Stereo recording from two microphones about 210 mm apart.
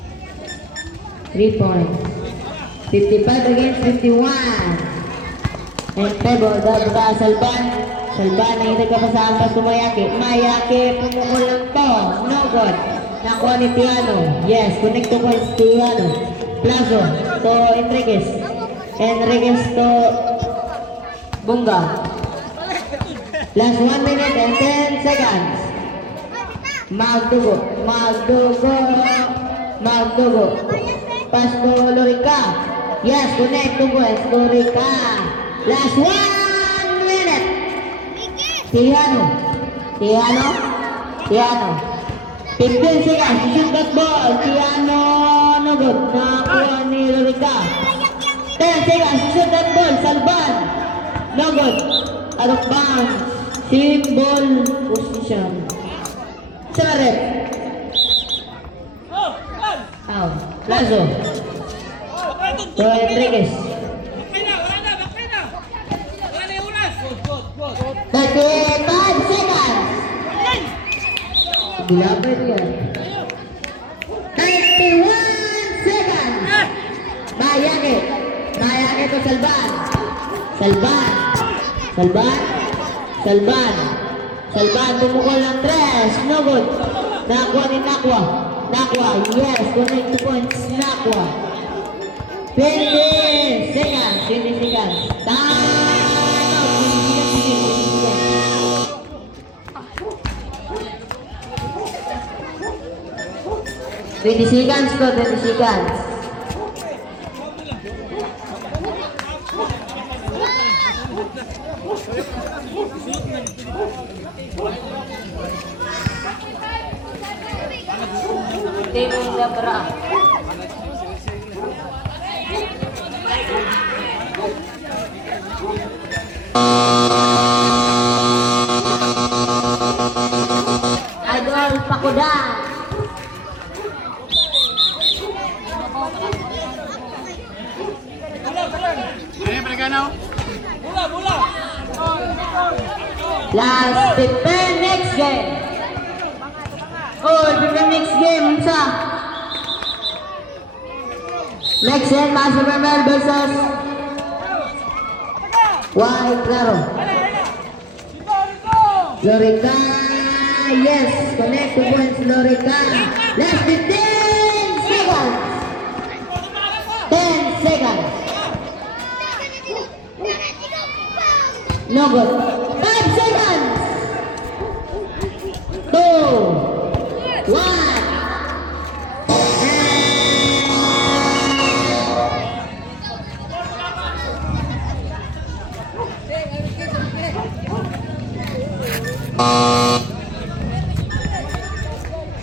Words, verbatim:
Three points. fifty-five against fifty-one. And table, Dabra, Salban. Salban, nakita ka pa sa ampas tumayaki. Mayaki, pumukul lang to. No good. Nakuha ni Tiano. Yes, connect to points Tiano. Plazo to Enriquez. Enriquez to Bunga. Last one minute and ten seconds. Magdugo. Magdugo. Magdugo. Pass to Lorica. Yes, connect to points Lorica. Last one minute. Tiano. Tiano. Tiano. fifteen seconds. Shoot that ball. Tiano. No good. Nakuha ni Lorica. ten seconds. Shoot that ball. Salban. No good. Out of bounds. Symbol position. Sarep. Out. Plazo. To Enriquez. thirty-five seconds. Dilapay niya. thirty-one seconds. Mayake. Mayake to Salban. Salban. Salban. Salban. Salban tumukol ng tres. No good. Nakwa ni Nakwa. Nakwa. Yes. Connect to points. Nakwa. twenty seconds. twenty seconds. Time. twenty seconds ko, twenty seconds. Team Dabra. Idol Pakudan. Last fifteen next game. Oh, fifteen next game sa Mexican Master Premier versus White Claro. Lorica, yes, connect to points Lorica. Last fifteen seconds. ten seconds. No good. five seconds. two, one.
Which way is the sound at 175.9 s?
30° right (ahead or behind).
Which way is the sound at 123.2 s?
45° right (ahead or behind).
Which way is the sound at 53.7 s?
35° right (ahead or behind).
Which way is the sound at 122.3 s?
45° right (ahead or behind).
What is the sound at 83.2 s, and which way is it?
Music, 30° right (ahead or behind).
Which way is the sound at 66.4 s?
50° left (ahead or behind).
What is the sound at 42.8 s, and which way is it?
Music, 30° right (ahead or behind).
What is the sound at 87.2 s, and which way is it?
A man's voice, 30° right (ahead or behind).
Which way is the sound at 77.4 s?
40° left (ahead or behind).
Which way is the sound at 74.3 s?
40° left (ahead or behind).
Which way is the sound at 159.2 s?
45° left (ahead or behind).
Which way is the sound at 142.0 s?
15° right (ahead or behind).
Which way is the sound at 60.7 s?
35° right (ahead or behind).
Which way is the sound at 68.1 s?
20° left (ahead or behind).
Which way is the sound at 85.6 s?
30° right (ahead or behind).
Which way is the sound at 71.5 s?
25° right (ahead or behind).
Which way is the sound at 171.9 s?
25° right (ahead or behind).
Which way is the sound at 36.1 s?
35° left (ahead or behind).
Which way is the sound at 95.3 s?
30° right (ahead or behind).